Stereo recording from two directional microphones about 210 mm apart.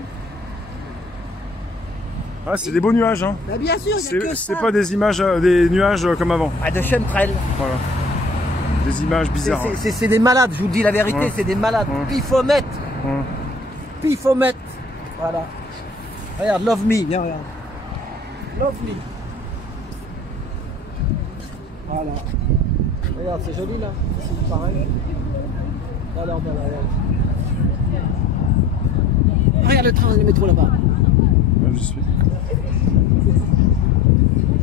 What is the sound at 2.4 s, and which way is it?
Speech, 5° right (ahead or behind).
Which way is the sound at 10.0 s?
15° right (ahead or behind).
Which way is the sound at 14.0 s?
10° right (ahead or behind).